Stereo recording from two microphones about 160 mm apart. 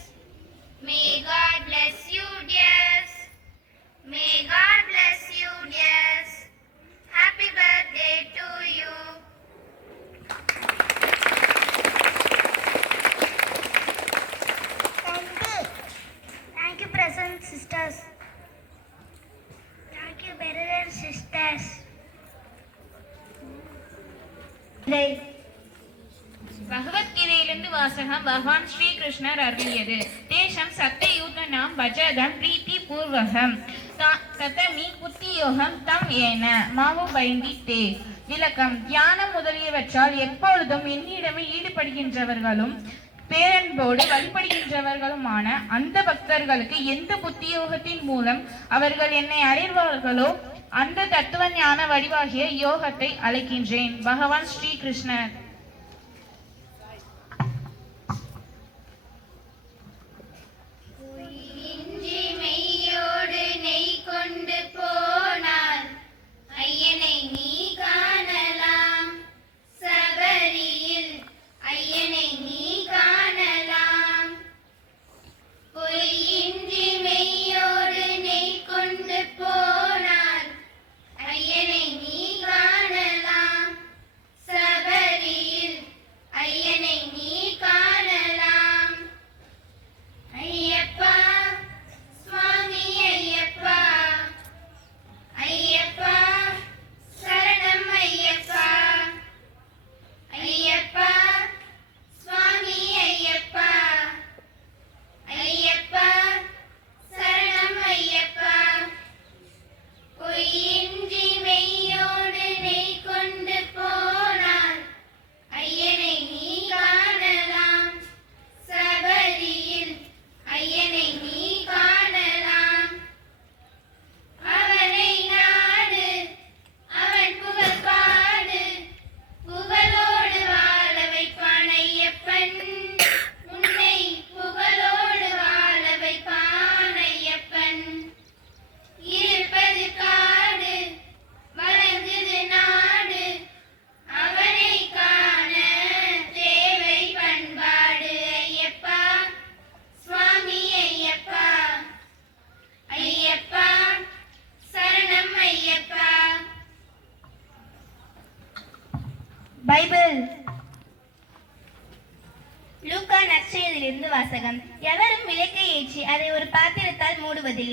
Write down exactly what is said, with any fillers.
May God bless you, dears. May God bless you, dears. Happy birthday to you. Thank you. Thank you, present sisters. Thank you, brother and sisters. பகவத்கீதையிலிருந்து வாசகம். பகவான் ஸ்ரீ கிருஷ்ணர் அருளியது. தேசம் சத்யயூதனாம் பஜதம் பிரீத்தி பூர்வகம் ததமி புத்தியோகம் தம் ஏன மாவு பைந்தி தே. விளக்கம். தியானம் முதலியவற்றால் எப்பொழுதும் என்னிடமே ஈடுபடுகின்றவர்களும் பேரன்போடு வழிபடுகின்றவர்களுமான அந்த பக்தர்களுக்கு எந்த புத்தியோகத்தின் மூலம் அவர்கள் என்னை அறிவார்களோ அந்த தத்துவ ஞான வடிவாகிய யோகத்தை அழைக்கின்றேன். பகவான் ஸ்ரீ கிருஷ்ணர். மெய்யோடு நெய் கொண்டு போனார் ஐயனை நீ காணலாம். சபரியில் ஐயனை நீ காணலாம். பொய்யின்றி மெய்யோடு நெய் கொண்டு போனார் ஐயனை நீ காணலாம். சபரியில் ஐயனை நீ காணலாம். ஐயப்பா சுவாமி ஐயப்பா, ஐயப்பா சரணம் ஐயப்பா, ஐயப்பா சுவாமி ஐயப்பா, ஐயப்பா சரணம் ஐயப்பா. பொய்யின்றி மெய்யோடு நெய் கொண்டு போனார் ஐயனை நீ காணலாம். சபரியில் ஐயனை நீ காணலாம். அவனை நாடு அவன் புகழ் பாடு, புகழோடு வாழ வைப்பான் ஐயப்பன். உன்னை புகழோடு வாழ வைப்பான் ஐயப்பன். இருப்பது காடு வழங்குது நாடு, அவனை காண தேவை பண்பாடு. ஐயப்பா சுவாமி ஐயப்பா, ஐயப்பா சரணம் ஐயப்பா. பைபிள். லூக்கா நற்செய்தியிலிருந்து வாசகம். எவரும் விளக்கை ஏற்றி அதை ஒரு பாத்திரத்தால் மூடுவதில்லை.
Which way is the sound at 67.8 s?
35° left (ahead or behind).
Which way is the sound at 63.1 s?
5° left (ahead or behind).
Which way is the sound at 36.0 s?
10° left (ahead or behind).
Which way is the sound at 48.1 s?
15° left (ahead or behind).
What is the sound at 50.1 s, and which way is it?
A woman's voice, 5° left (ahead or behind).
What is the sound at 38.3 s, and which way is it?
A woman's voice, 10° left (ahead or behind).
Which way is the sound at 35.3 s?
20° left (ahead or behind).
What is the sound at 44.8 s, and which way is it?
A woman's voice, 20° left (ahead or behind).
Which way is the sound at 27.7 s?
25° left (ahead or behind).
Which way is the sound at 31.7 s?
5° left (ahead or behind).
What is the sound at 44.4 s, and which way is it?
A woman's voice, 40° left (ahead or behind).